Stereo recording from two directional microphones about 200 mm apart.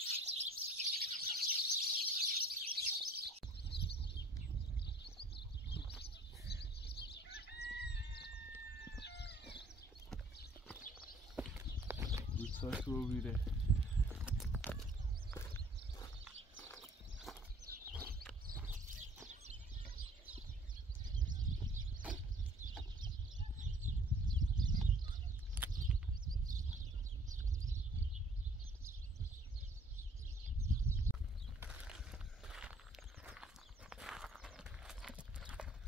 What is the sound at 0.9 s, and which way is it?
Bird, 50° right (ahead or behind).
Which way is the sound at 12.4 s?
10° left (ahead or behind).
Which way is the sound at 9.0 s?
55° left (ahead or behind).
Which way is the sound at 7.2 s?
55° left (ahead or behind).